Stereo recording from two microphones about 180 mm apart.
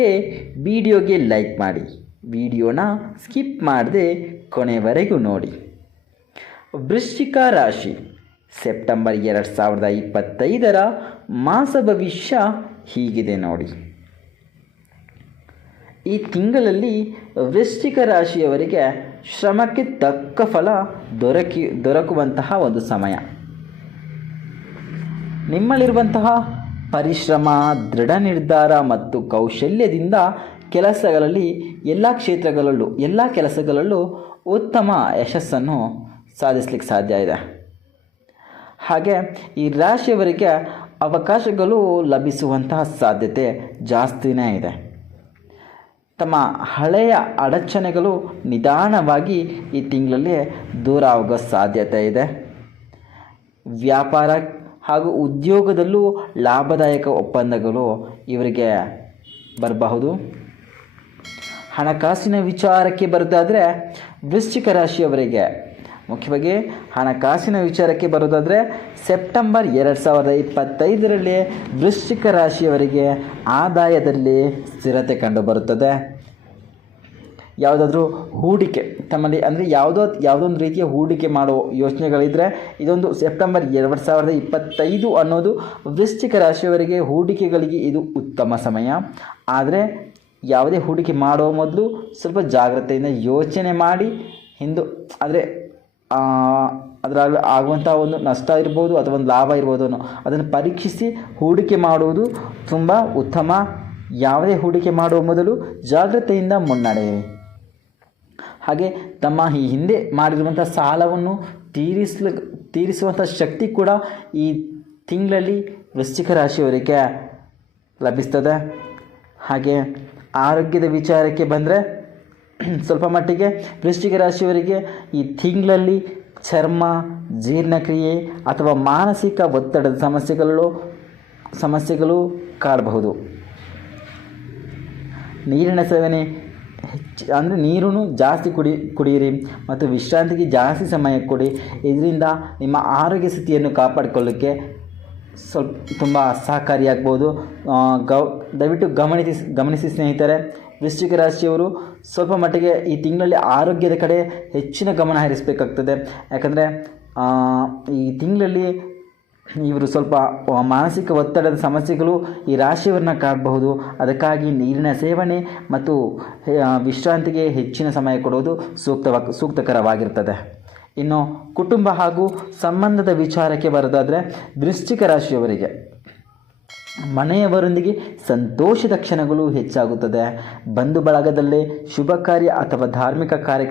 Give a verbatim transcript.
ವಿಡಿಯೋಗೆ ಲೈಕ್ ಮಾಡಿ, ವಿಡಿಯೋನ ಸ್ಕಿಪ್ ಮಾಡದೆ ಕೊನೆವರೆಗೂ ನೋಡಿ. ವೃಶ್ಚಿಕ ರಾಶಿ, ಸೆಪ್ಟೆಂಬರ್ ಎರಡು ಸಾವಿರದ ಇಪ್ಪತ್ತೈದರ ಮಾಸ ಭವಿಷ್ಯ ಹೀಗಿದೆ ನೋಡಿ. ಈ ತಿಂಗಳಲ್ಲಿ ವೃಶ್ಚಿಕ ರಾಶಿಯವರಿಗೆ ಶ್ರಮಕ್ಕೆ ತಕ್ಕ ಫಲ ದೊರಕಿ ದೊರಕುವಂತಹ ಒಂದು ಸಮಯ. ನಿಮ್ಮಲ್ಲಿರುವಂತಹ ಪರಿಶ್ರಮ, ದೃಢ ನಿರ್ಧಾರ ಮತ್ತು ಕೌಶಲ್ಯದಿಂದ ಕೆಲಸಗಳಲ್ಲಿ ಎಲ್ಲ ಕ್ಷೇತ್ರಗಳಲ್ಲೂ ಎಲ್ಲ ಕೆಲಸಗಳಲ್ಲೂ ಉತ್ತಮ ಯಶಸ್ಸನ್ನು ಸಾಧಿಸಲಿಕ್ಕೆ ಸಾಧ್ಯ ಇದೆ. ಹಾಗೆ ಈ ರಾಶಿಯವರಿಗೆ ಅವಕಾಶಗಳು ಲಭಿಸುವಂತಹ ಸಾಧ್ಯತೆ ಜಾಸ್ತಿನೇ ಇದೆ. ತಮ್ಮ ಹಳೆಯ ಅಡಚಣೆಗಳು ನಿಧಾನವಾಗಿ ಈ ತಿಂಗಳಲ್ಲಿ ದೂರ ಆಗೋ ಸಾಧ್ಯತೆ ಇದೆ. ವ್ಯಾಪಾರ ಹಾಗೂ ಉದ್ಯೋಗದಲ್ಲೂ ಲಾಭದಾಯಕ ಒಪ್ಪಂದಗಳು ಇವರಿಗೆ ಬರಬಹುದು. ಹಣಕಾಸಿನ ವಿಚಾರಕ್ಕೆ ಬರೋದಾದರೆ ವೃಶ್ಚಿಕ ರಾಶಿಯವರಿಗೆ ಮುಖ್ಯವಾಗಿ ಹಣಕಾಸಿನ ವಿಚಾರಕ್ಕೆ ಬರೋದಾದರೆ ಸೆಪ್ಟೆಂಬರ್ ಎರಡು ಸಾವಿರದ ಇಪ್ಪತ್ತೈದರಲ್ಲಿ ವೃಶ್ಚಿಕ ರಾಶಿಯವರಿಗೆ ಆದಾಯದಲ್ಲಿ ಸ್ಥಿರತೆ ಕಂಡುಬರುತ್ತದೆ. ಯಾವುದಾದ್ರೂ ಹೂಡಿಕೆ ತಮ್ಮಲ್ಲಿ ಅಂದರೆ ಯಾವುದೋ ಯಾವುದೊಂದು ರೀತಿಯ ಹೂಡಿಕೆ ಮಾಡೋ ಯೋಚನೆಗಳಿದ್ದರೆ ಇದೊಂದು ಸೆಪ್ಟೆಂಬರ್ ಎರಡು ಸಾವಿರದ ಇಪ್ಪತ್ತೈದು ಅನ್ನೋದು ವೃಶ್ಚಿಕ ರಾಶಿಯವರಿಗೆ ಹೂಡಿಕೆಗಳಿಗೆ ಇದು ಉತ್ತಮ ಸಮಯ. ಆದರೆ ಯಾವುದೇ ಹೂಡಿಕೆ ಮಾಡುವ ಮೊದಲು ಸ್ವಲ್ಪ ಜಾಗ್ರತೆಯಿಂದ ಯೋಚನೆ ಮಾಡಿ ಹಿಂದೆ ಆದರೆ ಅದರಲ್ಲಿ ಆಗುವಂಥ ಒಂದು ನಷ್ಟ ಇರ್ಬೋದು ಅಥವಾ ಒಂದು ಲಾಭ ಇರ್ಬೋದು ಅನ್ನೋ ಅದನ್ನು ಪರೀಕ್ಷಿಸಿ ಹೂಡಿಕೆ ಮಾಡುವುದು ತುಂಬ ಉತ್ತಮ. ಯಾವುದೇ ಹೂಡಿಕೆ ಮಾಡುವ ಮೊದಲು ಜಾಗ್ರತೆಯಿಂದ ಮುನ್ನಡೆಯಿರಿ. ಹಾಗೆ ತಮ್ಮ ಈ ಹಿಂದೆ ಮಾಡಿರುವಂಥ ಸಾಲವನ್ನು ತೀರಿಸಲ ತೀರಿಸುವಂಥ ಶಕ್ತಿ ಕೂಡ ಈ ತಿಂಗಳಲ್ಲಿ ವೃಶ್ಚಿಕ ರಾಶಿಯವರಿಗೆ ಲಭಿಸ್ತದೆ. ಹಾಗೆ ಆರೋಗ್ಯದ ವಿಚಾರಕ್ಕೆ ಬಂದರೆ ಸ್ವಲ್ಪ ಮಟ್ಟಿಗೆ ವೃಶ್ಚಿಕ ರಾಶಿಯವರಿಗೆ ಈ ತಿಂಗಳಲ್ಲಿ ಚರ್ಮ, ಜೀರ್ಣಕ್ರಿಯೆ ಅಥವಾ ಮಾನಸಿಕ ಒತ್ತಡದ ಸಮಸ್ಯೆಗಳು ಸಮಸ್ಯೆಗಳು ಕಾಡಬಹುದು. ನೀರಿನ ಸೇವನೆ ಹೆಚ್ಚು ಅಂದರೆ ನೀರನ್ನು ಜಾಸ್ತಿ ಕುಡಿ ಕುಡಿಯಿರಿ ಮತ್ತು ವಿಶ್ರಾಂತಿಗೆ ಜಾಸ್ತಿ ಸಮಯ ಕೊಡಿ. ಇದರಿಂದ ನಿಮ್ಮ ಆರೋಗ್ಯ ಸ್ಥಿತಿಯನ್ನು ಕಾಪಾಡಿಕೊಳ್ಳೋಕ್ಕೆ ಸ್ವಲ್ಪ ತುಂಬ ಸಹಕಾರಿಯಾಗ್ಬೋದು. ಗೌ ದಯವಿಟ್ಟು ಗಮನಿಸಿ ಗಮನಿಸಿ ಸ್ನೇಹಿತರೆ, ವೃಶ್ಚಿಕ ರಾಶಿಯವರು ಸ್ವಲ್ಪ ಮಟ್ಟಿಗೆ ಈ ತಿಂಗಳಲ್ಲಿ ಆರೋಗ್ಯದ ಕಡೆ ಹೆಚ್ಚಿನ ಗಮನ ಹರಿಸಬೇಕಾಗ್ತದೆ. ಯಾಕಂದರೆ ಈ ತಿಂಗಳಲ್ಲಿ ಇವರು ಸ್ವಲ್ಪ ಮಾನಸಿಕ ಒತ್ತಡದ ಸಮಸ್ಯೆಗಳು ಈ ರಾಶಿಯವರನ್ನ ಕಾಡಬಹುದು. ಅದಕ್ಕಾಗಿ ನೀರಿನ ಸೇವನೆ ಮತ್ತು ವಿಶ್ರಾಂತಿಗೆ ಹೆಚ್ಚಿನ ಸಮಯ ಕೊಡುವುದು ಸೂಕ್ತವಾಗಿ ಸೂಕ್ತಕರವಾಗಿರ್ತದೆ. ಇನ್ನು ಕುಟುಂಬ ಹಾಗೂ ಸಂಬಂಧದ ವಿಚಾರಕ್ಕೆ ಬರೋದಾದರೆ ವೃಶ್ಚಿಕ ರಾಶಿಯವರಿಗೆ ಮನೆಯವರೊಂದಿಗೆ ಸಂತೋಷದ ಕ್ಷಣಗಳು ಹೆಚ್ಚಾಗುತ್ತದೆ. ಬಂಧು ಬಳಗದಲ್ಲೇ ಶುಭ ಕಾರ್ಯ ಅಥವಾ ಧಾರ್ಮಿಕ ಕಾರ್ಯಕ್ರಮ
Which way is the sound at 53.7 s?
30° right (ahead or behind).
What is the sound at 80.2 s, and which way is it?
Speech, 30° right (ahead or behind).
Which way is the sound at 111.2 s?
50° right (ahead or behind).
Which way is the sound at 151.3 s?
35° right (ahead or behind).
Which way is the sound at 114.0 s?
45° right (ahead or behind).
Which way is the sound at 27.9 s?
25° right (ahead or behind).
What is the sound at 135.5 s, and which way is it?
Speech, 25° right (ahead or behind).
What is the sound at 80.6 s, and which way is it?
Speech, 40° right (ahead or behind).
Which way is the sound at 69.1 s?
25° right (ahead or behind).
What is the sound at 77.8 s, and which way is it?
Speech, 35° right (ahead or behind).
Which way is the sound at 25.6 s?
30° right (ahead or behind).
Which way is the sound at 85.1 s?
25° right (ahead or behind).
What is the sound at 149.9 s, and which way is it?
A man's voice, 20° right (ahead or behind).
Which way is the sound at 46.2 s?
30° right (ahead or behind).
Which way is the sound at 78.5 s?
45° right (ahead or behind).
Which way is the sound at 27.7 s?
Centre (ahead or behind).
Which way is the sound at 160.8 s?
30° right (ahead or behind).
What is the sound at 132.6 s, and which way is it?
Speech, 15° right (ahead or behind).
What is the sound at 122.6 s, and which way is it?
Speech, 35° right (ahead or behind).